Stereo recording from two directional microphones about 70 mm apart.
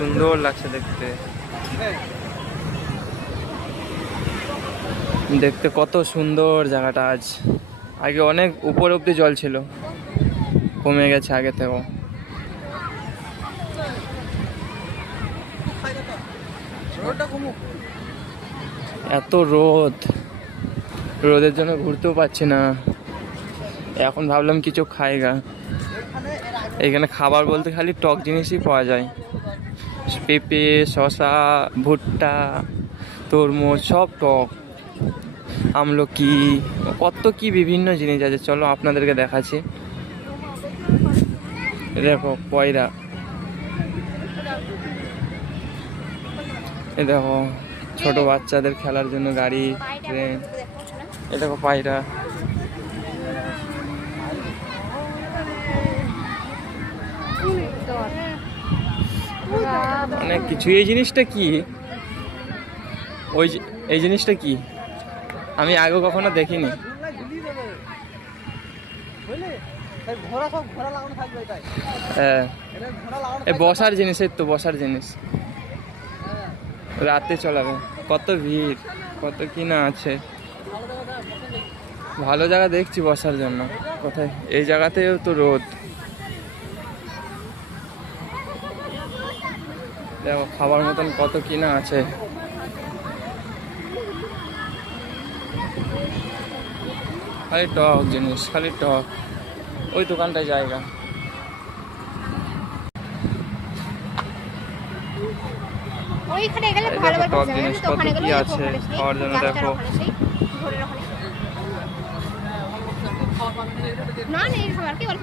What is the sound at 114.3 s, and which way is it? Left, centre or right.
Speech, centre.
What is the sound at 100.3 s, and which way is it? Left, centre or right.
Speech, right.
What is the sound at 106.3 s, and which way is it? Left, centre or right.
Speech, centre.